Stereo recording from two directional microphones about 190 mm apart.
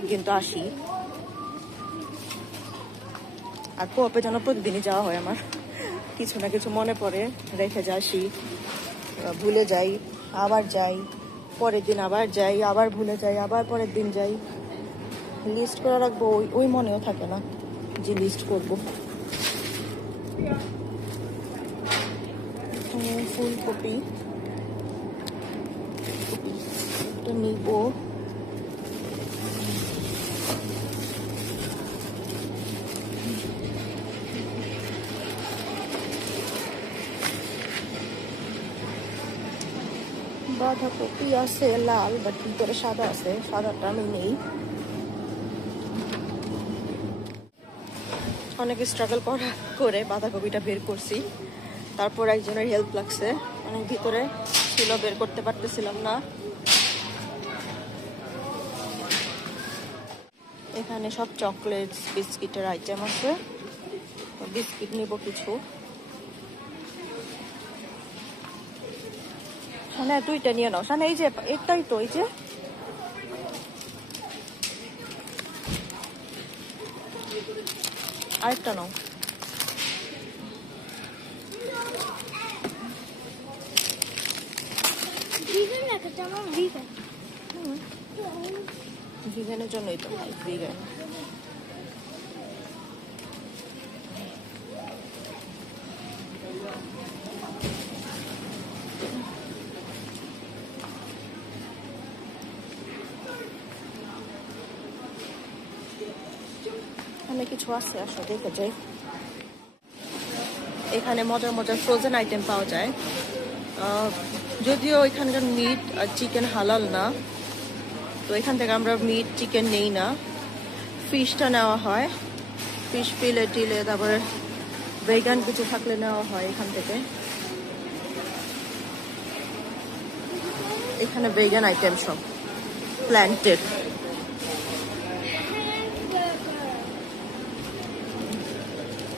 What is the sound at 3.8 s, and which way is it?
Speech, 10° right (ahead or behind).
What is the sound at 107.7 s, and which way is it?
Speech, 10° right (ahead or behind).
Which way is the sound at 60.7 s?
Centre (ahead or behind).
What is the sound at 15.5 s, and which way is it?
A woman's voice, 20° left (ahead or behind).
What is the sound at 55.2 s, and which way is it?
Speech, 5° left (ahead or behind).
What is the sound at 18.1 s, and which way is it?
A woman's voice, 30° left (ahead or behind).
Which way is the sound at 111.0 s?
Centre (ahead or behind).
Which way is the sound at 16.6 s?
35° left (ahead or behind).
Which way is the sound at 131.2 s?
20° right (ahead or behind).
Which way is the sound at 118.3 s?
Centre (ahead or behind).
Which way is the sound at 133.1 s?
15° right (ahead or behind).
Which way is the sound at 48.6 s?
5° right (ahead or behind).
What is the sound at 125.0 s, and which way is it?
Speech, 10° right (ahead or behind).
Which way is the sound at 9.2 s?
20° right (ahead or behind).